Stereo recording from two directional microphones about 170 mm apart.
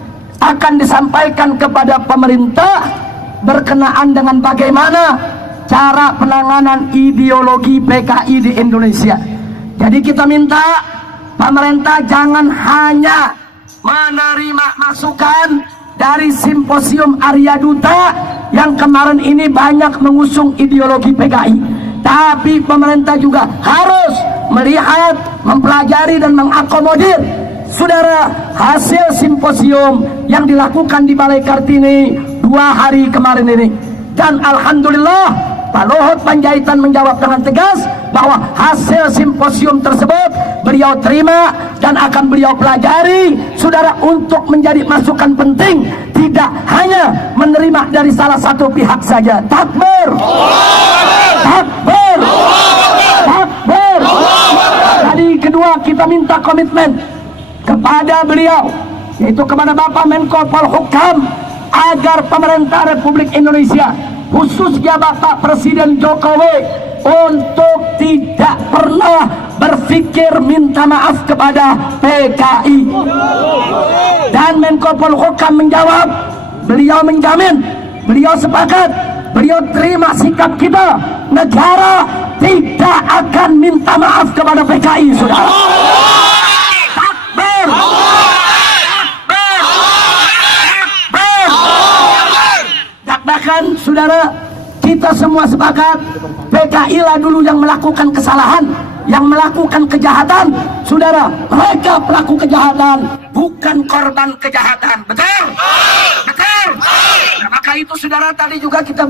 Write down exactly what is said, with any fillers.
akan disampaikan kepada pemerintah berkenaan dengan bagaimana cara penanganan ideologi P K I di Indonesia. Jadi kita minta pemerintah jangan hanya menerima masukan dari simposium Arya Duta yang kemarin ini banyak mengusung ideologi P K I, tapi pemerintah juga harus melihat, mempelajari dan mengakomodir saudara hasil simposium yang dilakukan di Balai Kartini dua hari kemarin ini. Dan alhamdulillah Pak Luhut Panjaitan menjawab dengan tegas bahwa hasil simposium tersebut beliau terima dan akan beliau pelajari saudara untuk menjadi masukan penting, tidak hanya menerima dari salah satu pihak saja. Takbir, takbir, takbir. Jadi kedua, kita minta komitmen kepada beliau, yaitu kepada Bapak Menko Polhukam, agar pemerintah Republik Indonesia, khususnya Bapak Presiden Jokowi, untuk tidak pernah berpikir minta maaf kepada P K I. Dan Menko Polhukam menjawab, beliau menjamin, beliau sepakat, beliau terima sikap kita, negara tidak akan minta maaf kepada P K I, saudara. Takbir, bahkan saudara, kita semua sepakat P K I lah dulu yang melakukan kesalahan, yang melakukan kejahatan. Saudara, mereka pelaku kejahatan, bukan korban kejahatan. Betul? Betul? Nah, maka itu saudara, tadi juga kita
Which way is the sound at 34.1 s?
20° right (ahead or behind).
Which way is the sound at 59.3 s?
25° right (ahead or behind).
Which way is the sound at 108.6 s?
25° right (ahead or behind).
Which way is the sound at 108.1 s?
45° right (ahead or behind).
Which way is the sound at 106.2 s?
60° right (ahead or behind).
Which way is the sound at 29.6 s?
20° right (ahead or behind).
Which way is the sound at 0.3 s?
10° right (ahead or behind).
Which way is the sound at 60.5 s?
5° left (ahead or behind).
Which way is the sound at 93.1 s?
10° left (ahead or behind).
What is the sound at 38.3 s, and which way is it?
A man's voice, 15° right (ahead or behind).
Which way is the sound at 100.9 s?
25° right (ahead or behind).